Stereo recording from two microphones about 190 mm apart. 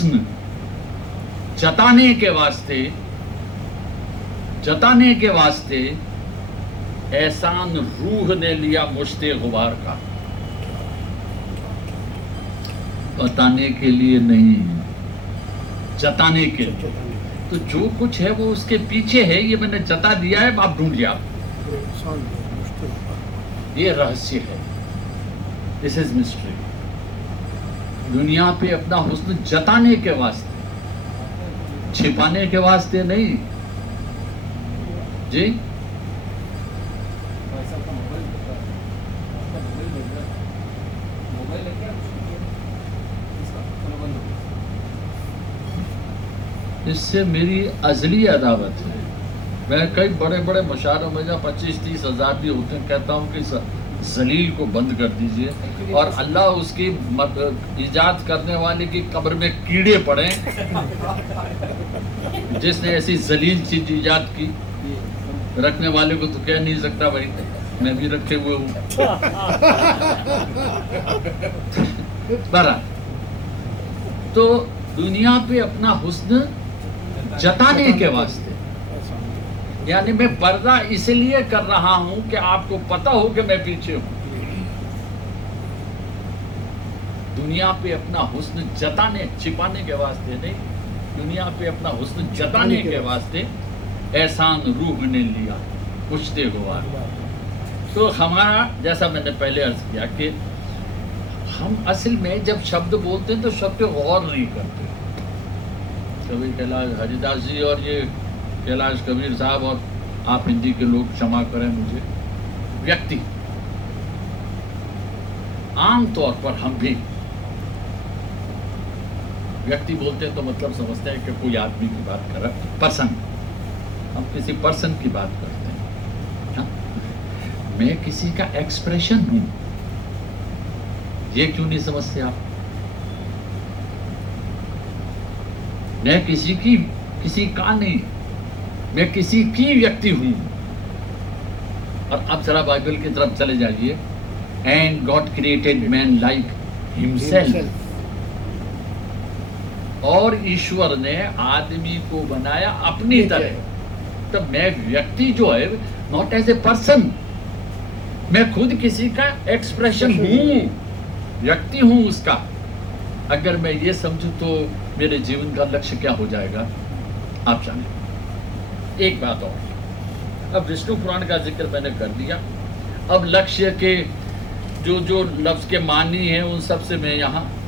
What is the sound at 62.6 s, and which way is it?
A man's voice, 65° right (ahead or behind).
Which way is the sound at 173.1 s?
65° right (ahead or behind).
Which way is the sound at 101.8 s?
65° right (ahead or behind).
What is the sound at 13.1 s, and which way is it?
A man's voice, 65° right (ahead or behind).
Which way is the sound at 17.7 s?
65° right (ahead or behind).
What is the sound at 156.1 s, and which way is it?
Speech, 65° right (ahead or behind).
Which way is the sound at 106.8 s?
65° right (ahead or behind).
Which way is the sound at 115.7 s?
65° right (ahead or behind).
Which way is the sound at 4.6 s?
65° right (ahead or behind).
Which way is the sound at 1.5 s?
65° right (ahead or behind).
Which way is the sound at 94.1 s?
65° right (ahead or behind).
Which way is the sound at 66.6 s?
65° right (ahead or behind).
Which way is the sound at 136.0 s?
65° right (ahead or behind).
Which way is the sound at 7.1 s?
65° right (ahead or behind).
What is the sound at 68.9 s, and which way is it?
Speech, 35° right (ahead or behind).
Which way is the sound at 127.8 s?
65° right (ahead or behind).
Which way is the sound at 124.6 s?
65° right (ahead or behind).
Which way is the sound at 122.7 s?
65° right (ahead or behind).